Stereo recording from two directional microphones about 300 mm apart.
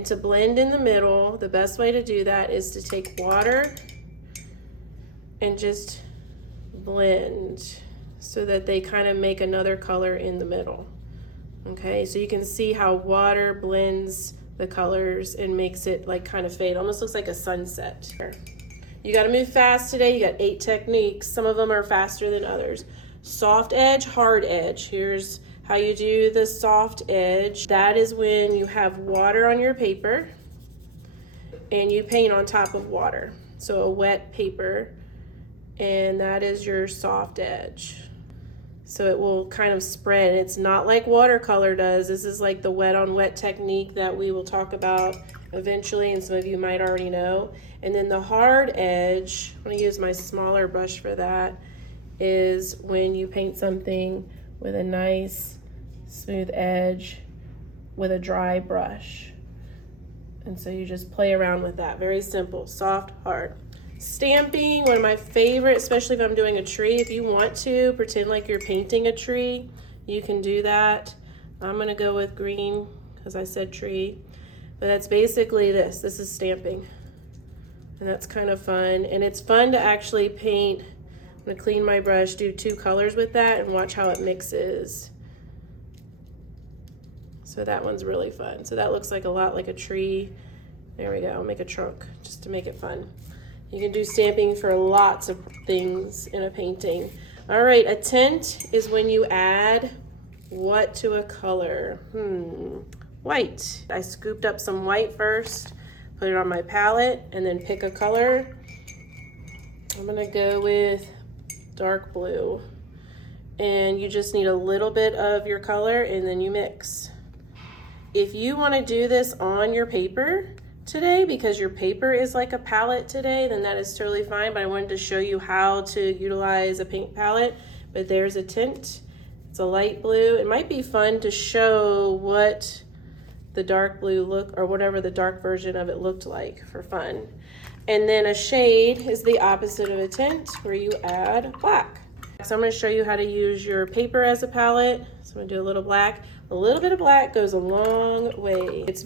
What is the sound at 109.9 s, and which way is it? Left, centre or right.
A woman's voice, centre.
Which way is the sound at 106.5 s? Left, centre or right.
Centre.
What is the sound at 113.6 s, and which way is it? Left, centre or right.
A woman's voice, centre.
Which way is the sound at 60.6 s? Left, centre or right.
Right.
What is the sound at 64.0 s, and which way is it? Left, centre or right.
A woman's voice, right.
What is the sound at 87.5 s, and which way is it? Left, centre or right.
A woman's voice, right.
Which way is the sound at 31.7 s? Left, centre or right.
Right.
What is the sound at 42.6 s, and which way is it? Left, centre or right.
Speech, right.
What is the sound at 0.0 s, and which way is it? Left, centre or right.
A woman's voice, right.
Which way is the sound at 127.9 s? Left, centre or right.
Right.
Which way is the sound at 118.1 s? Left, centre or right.
Centre.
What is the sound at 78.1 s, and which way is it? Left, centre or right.
A woman's voice, right.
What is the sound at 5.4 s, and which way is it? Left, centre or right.
A woman's voice, right.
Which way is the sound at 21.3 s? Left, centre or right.
Centre.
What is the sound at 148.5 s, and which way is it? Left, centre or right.
Speech, right.